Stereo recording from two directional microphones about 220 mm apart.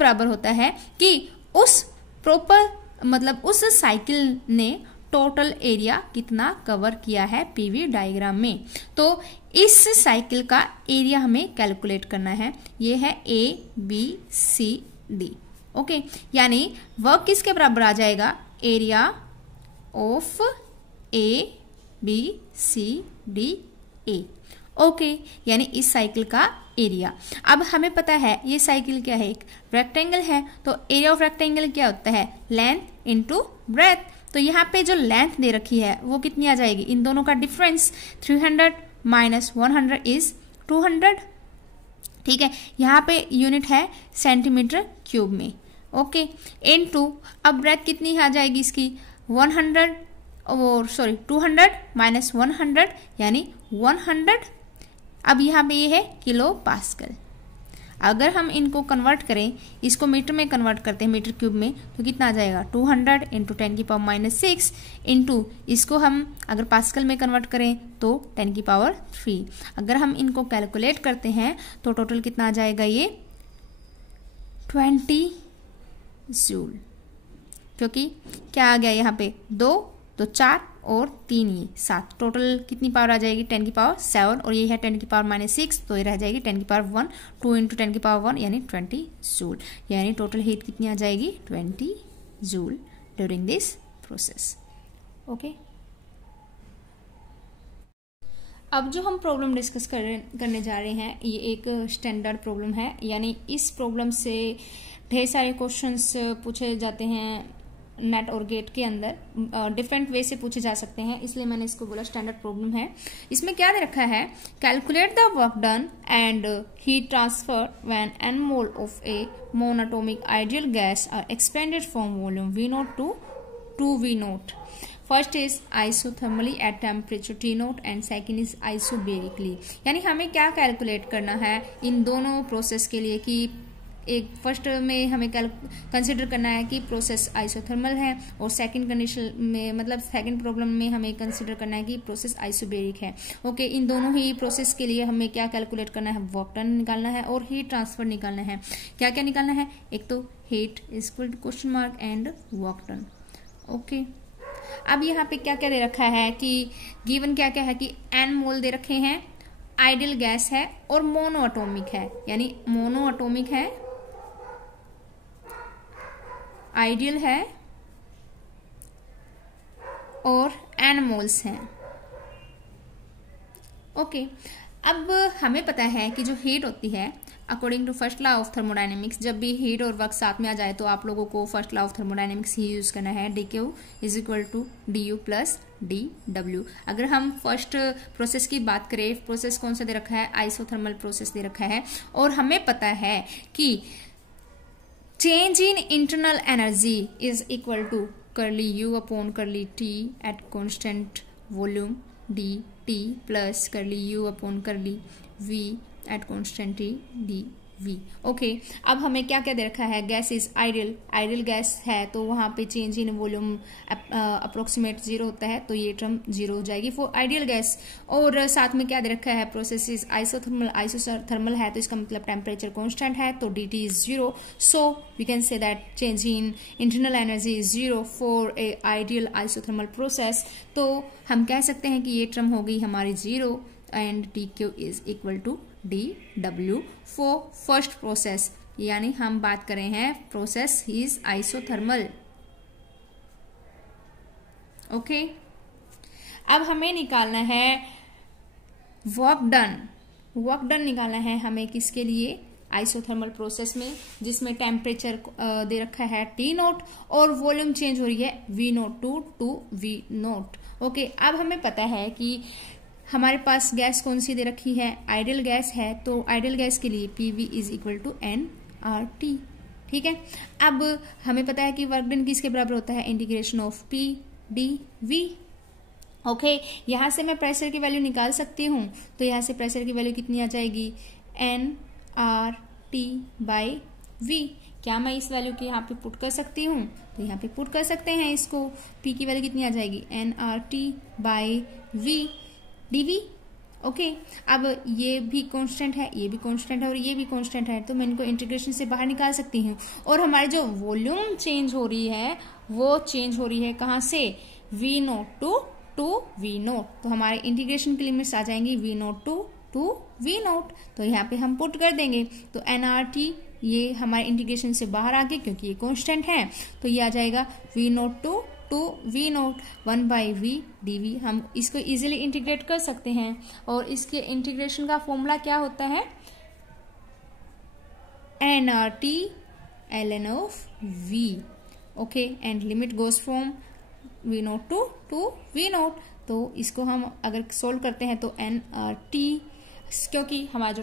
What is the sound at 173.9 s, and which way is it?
A woman's voice, 40° left (ahead or behind).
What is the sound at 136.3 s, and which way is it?
A woman's voice, 40° left (ahead or behind).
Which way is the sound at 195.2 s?
45° left (ahead or behind).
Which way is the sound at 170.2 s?
40° left (ahead or behind).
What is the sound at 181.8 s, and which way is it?
A woman's voice, 45° left (ahead or behind).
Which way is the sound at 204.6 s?
45° left (ahead or behind).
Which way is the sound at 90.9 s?
55° left (ahead or behind).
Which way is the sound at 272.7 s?
40° left (ahead or behind).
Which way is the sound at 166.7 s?
40° left (ahead or behind).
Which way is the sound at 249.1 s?
45° left (ahead or behind).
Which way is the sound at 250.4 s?
35° left (ahead or behind).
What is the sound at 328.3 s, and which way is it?
A woman's voice, 35° left (ahead or behind).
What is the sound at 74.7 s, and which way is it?
A woman's voice, 55° left (ahead or behind).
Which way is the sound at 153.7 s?
50° left (ahead or behind).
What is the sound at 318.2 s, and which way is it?
Speech, 40° left (ahead or behind).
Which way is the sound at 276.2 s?
25° left (ahead or behind).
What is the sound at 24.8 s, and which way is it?
A woman's voice, 55° left (ahead or behind).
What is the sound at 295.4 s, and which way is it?
A woman's voice, 40° left (ahead or behind).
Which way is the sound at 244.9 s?
45° left (ahead or behind).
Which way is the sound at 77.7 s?
55° left (ahead or behind).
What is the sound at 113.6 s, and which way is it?
A woman's voice, 40° left (ahead or behind).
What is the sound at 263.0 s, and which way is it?
A woman's voice, 40° left (ahead or behind).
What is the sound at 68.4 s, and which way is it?
A woman's voice, 55° left (ahead or behind).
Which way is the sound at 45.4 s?
55° left (ahead or behind).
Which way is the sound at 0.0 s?
50° left (ahead or behind).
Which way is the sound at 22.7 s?
55° left (ahead or behind).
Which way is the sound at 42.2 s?
50° left (ahead or behind).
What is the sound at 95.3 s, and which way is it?
A woman's voice, 30° left (ahead or behind).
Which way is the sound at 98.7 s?
25° left (ahead or behind).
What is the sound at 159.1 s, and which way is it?
A woman's voice, 40° left (ahead or behind).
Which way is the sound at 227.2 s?
35° left (ahead or behind).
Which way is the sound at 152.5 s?
30° left (ahead or behind).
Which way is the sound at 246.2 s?
35° left (ahead or behind).